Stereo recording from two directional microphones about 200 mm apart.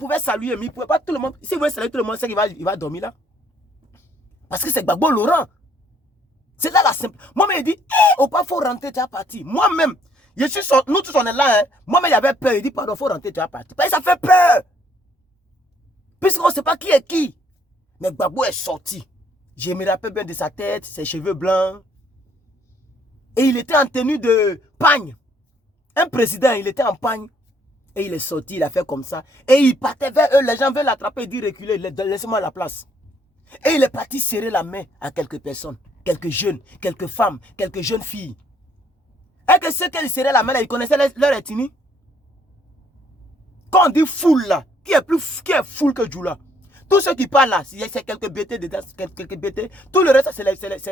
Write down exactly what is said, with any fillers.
pouvait saluer, mais il ne pouvait pas tout le monde. Si vous voulez saluer tout le monde, c'est qu'il va, il va dormir là. Parce que c'est Gbagbo Laurent. C'est là la simple. Moi-même, il dit, eh, au pas, il faut rentrer, tu as parti. Moi-même, je suis son, nous tous on est là. Hein. Moi-même, il avait peur. Il dit, pardon, il faut rentrer, tu as parti. Parce que ça fait peur. Puisqu'on ne sait pas qui est qui. Mais Gbagbo est sorti. Je me rappelle bien de sa tête, ses cheveux blancs. Et il était en tenue de pagne. Un président, il était en pagne. Et il est sorti, il a fait comme ça. Et il partait vers eux. Les gens veulent l'attraper. Il dit, reculez, laissez-moi la place. Et il est parti serrer la main à quelques personnes. Quelques jeunes, quelques femmes, quelques jeunes filles. Et que ceux qui serraient la main, là, ils connaissaient leur ethnie. Quand on dit foule là, qui est plus qui est foule que Djoula? Tous ceux qui parlent là, il y a quelques bêtés dedans, quelques bêtés. Tout le reste, c'est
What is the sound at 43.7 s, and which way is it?
Speech, 10° left (ahead or behind).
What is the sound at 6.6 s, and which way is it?
Speech, 15° left (ahead or behind).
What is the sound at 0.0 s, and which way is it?
Speech, 10° left (ahead or behind).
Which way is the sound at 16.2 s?
5° left (ahead or behind).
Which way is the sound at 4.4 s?
10° left (ahead or behind).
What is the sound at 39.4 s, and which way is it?
Speech, 10° left (ahead or behind).